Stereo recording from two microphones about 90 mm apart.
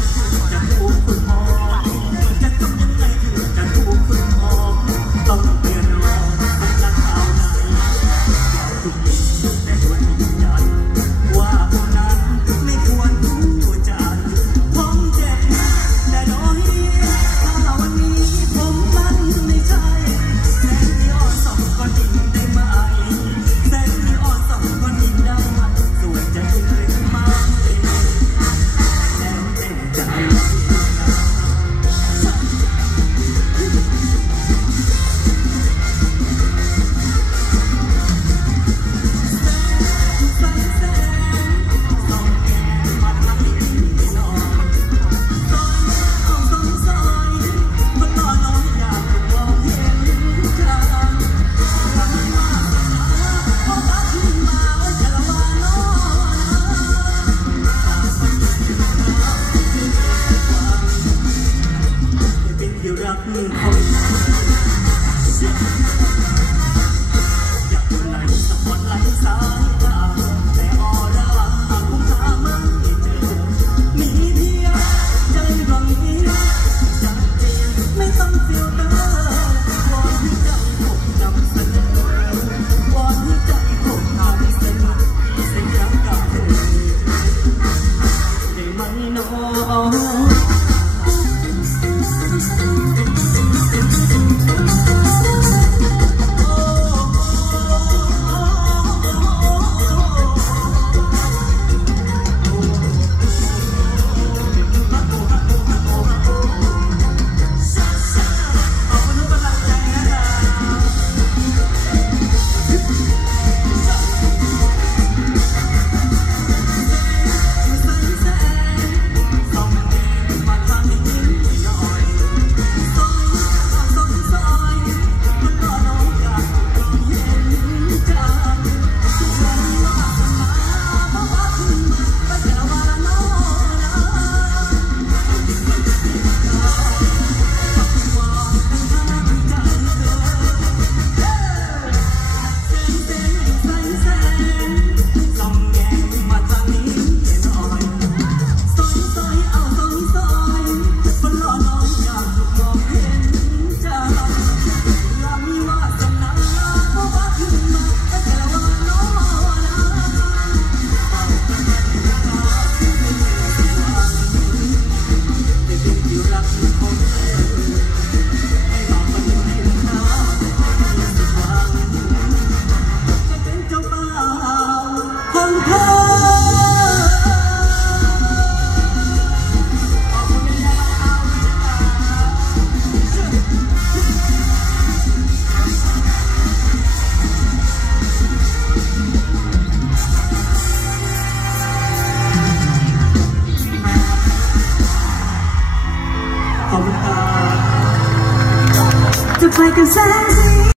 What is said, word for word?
จะไปกับแสงสี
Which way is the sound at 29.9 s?
20° left (ahead or behind).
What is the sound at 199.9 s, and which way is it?
Music, 50° left (ahead or behind).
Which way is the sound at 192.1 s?
20° left (ahead or behind).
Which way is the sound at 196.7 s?
25° left (ahead or behind).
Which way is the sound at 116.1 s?
50° left (ahead or behind).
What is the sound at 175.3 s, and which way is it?
Music, 20° left (ahead or behind).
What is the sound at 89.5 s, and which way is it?
Music, 15° left (ahead or behind).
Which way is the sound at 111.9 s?
20° left (ahead or behind).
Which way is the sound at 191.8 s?
40° left (ahead or behind).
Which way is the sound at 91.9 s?
20° left (ahead or behind).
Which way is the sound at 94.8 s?
30° left (ahead or behind).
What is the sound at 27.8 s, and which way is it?
Music, 20° left (ahead or behind).